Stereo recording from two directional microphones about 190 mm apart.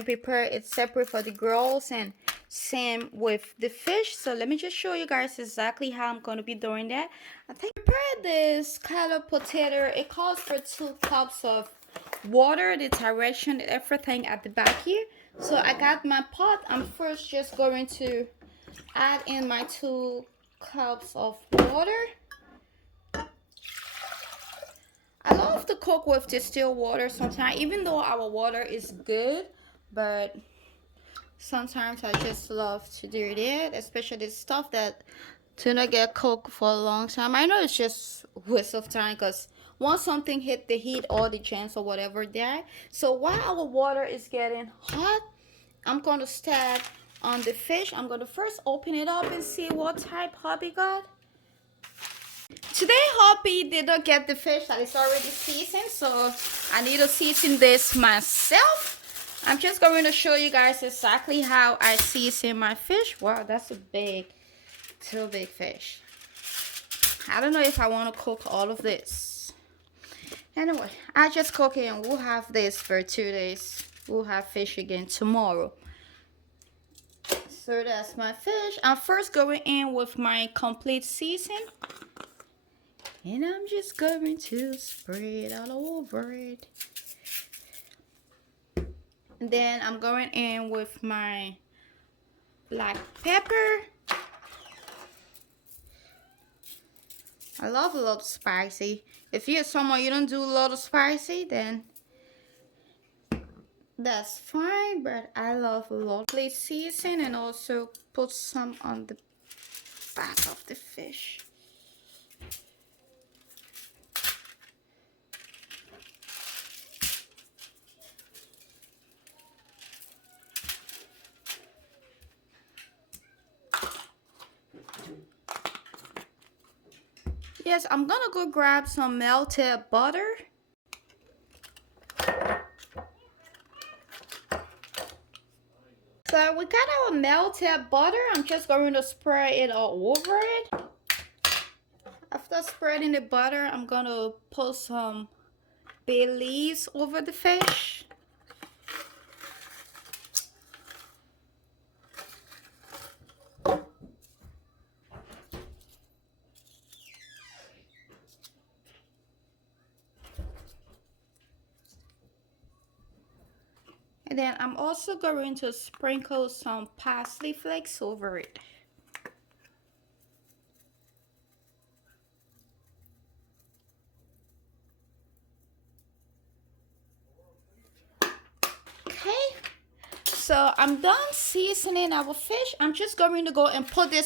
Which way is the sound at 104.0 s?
65° right (ahead or behind).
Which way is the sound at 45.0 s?
45° right (ahead or behind).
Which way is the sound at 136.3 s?
65° right (ahead or behind).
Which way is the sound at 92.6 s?
40° right (ahead or behind).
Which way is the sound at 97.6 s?
70° right (ahead or behind).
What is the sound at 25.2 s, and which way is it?
A woman's voice, 55° right (ahead or behind).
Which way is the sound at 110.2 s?
65° right (ahead or behind).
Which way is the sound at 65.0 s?
65° right (ahead or behind).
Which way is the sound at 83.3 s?
70° right (ahead or behind).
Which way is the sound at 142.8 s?
65° right (ahead or behind).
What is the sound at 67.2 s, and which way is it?
A woman's voice, 60° right (ahead or behind).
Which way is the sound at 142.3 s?
65° right (ahead or behind).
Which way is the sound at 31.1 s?
40° right (ahead or behind).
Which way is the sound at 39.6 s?
25° right (ahead or behind).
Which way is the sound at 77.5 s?
65° right (ahead or behind).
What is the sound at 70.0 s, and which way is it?
Speech, 60° right (ahead or behind).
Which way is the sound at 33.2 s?
35° right (ahead or behind).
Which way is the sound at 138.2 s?
50° right (ahead or behind).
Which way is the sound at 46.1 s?
50° right (ahead or behind).